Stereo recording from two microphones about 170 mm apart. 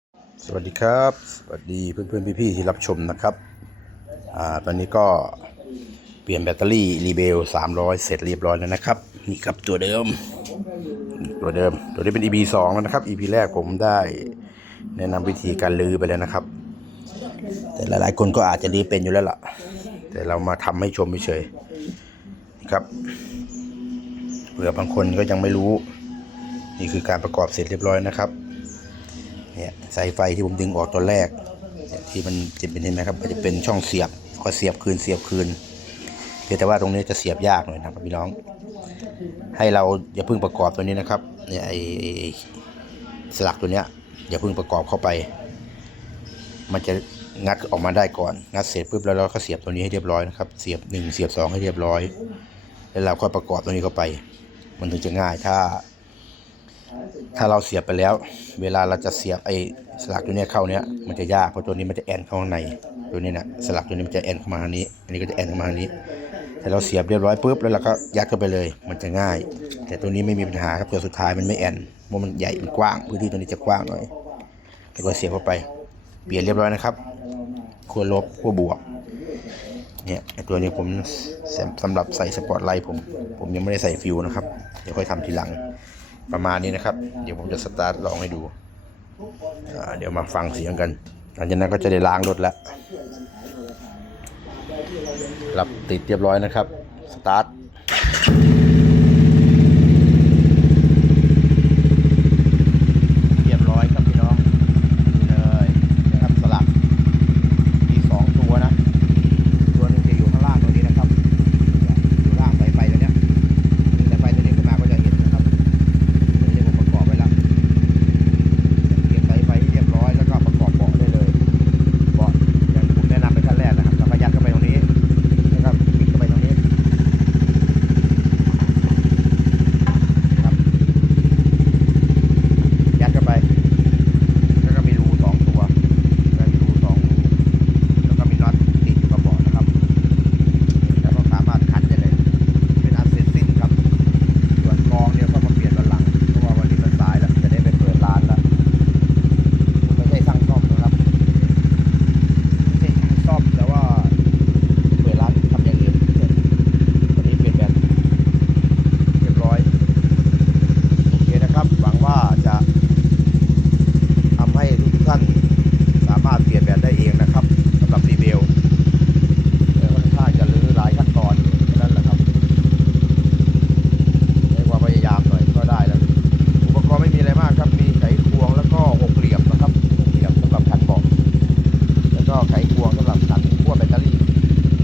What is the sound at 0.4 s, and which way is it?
Speech, 20° right (ahead or behind).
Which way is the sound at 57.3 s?
5° right (ahead or behind).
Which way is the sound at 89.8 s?
Centre (ahead or behind).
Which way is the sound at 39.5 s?
5° right (ahead or behind).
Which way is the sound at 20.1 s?
5° left (ahead or behind).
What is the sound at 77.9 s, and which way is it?
Speech, 5° right (ahead or behind).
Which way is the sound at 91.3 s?
5° right (ahead or behind).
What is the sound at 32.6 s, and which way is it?
Speech, 5° left (ahead or behind).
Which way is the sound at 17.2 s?
25° right (ahead or behind).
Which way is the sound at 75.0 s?
10° right (ahead or behind).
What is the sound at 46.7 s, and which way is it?
Speech, centre (ahead or behind).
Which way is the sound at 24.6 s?
5° right (ahead or behind).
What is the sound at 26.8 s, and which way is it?
Speech, 5° right (ahead or behind).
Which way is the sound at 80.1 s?
5° right (ahead or behind).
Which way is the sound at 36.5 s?
10° right (ahead or behind).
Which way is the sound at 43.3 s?
5° left (ahead or behind).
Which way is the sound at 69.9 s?
5° right (ahead or behind).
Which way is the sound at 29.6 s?
10° right (ahead or behind).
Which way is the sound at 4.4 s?
20° right (ahead or behind).